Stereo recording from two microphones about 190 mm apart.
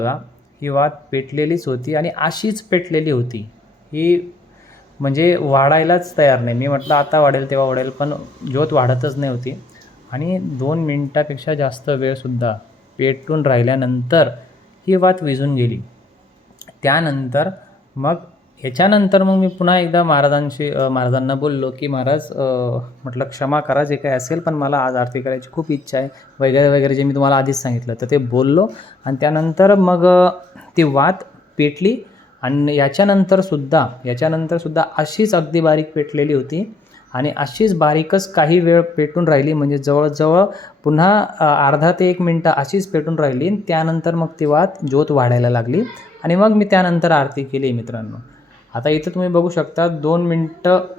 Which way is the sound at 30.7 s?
15° left (ahead or behind).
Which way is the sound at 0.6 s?
15° left (ahead or behind).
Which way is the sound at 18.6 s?
20° left (ahead or behind).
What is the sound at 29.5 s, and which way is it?
Mantra, 15° left (ahead or behind).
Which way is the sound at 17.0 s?
15° left (ahead or behind).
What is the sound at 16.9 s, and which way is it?
Speech, 15° left (ahead or behind).